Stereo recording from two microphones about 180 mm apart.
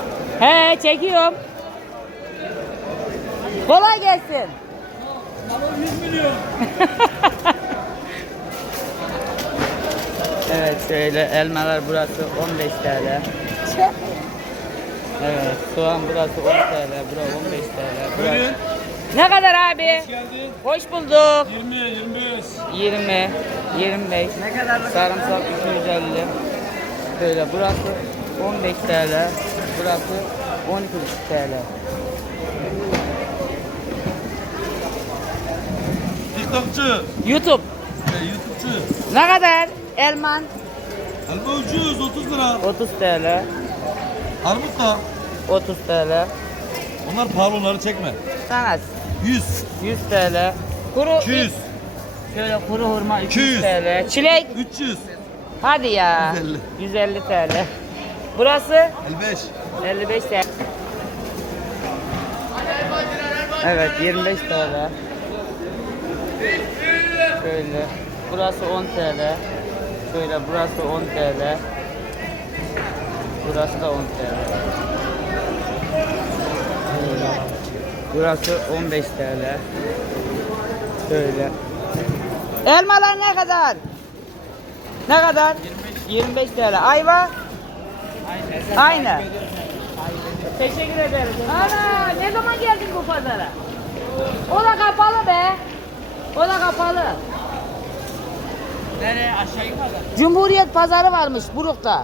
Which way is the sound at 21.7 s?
30° left (ahead or behind).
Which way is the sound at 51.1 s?
5° right (ahead or behind).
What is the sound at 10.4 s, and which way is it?
Speech, 15° right (ahead or behind).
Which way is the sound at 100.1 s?
20° left (ahead or behind).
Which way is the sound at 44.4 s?
20° right (ahead or behind).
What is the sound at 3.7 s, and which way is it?
A woman's voice, 15° left (ahead or behind).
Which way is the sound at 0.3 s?
10° left (ahead or behind).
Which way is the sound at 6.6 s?
5° left (ahead or behind).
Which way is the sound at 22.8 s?
5° left (ahead or behind).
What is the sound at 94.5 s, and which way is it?
Speech, 15° left (ahead or behind).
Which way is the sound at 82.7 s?
25° left (ahead or behind).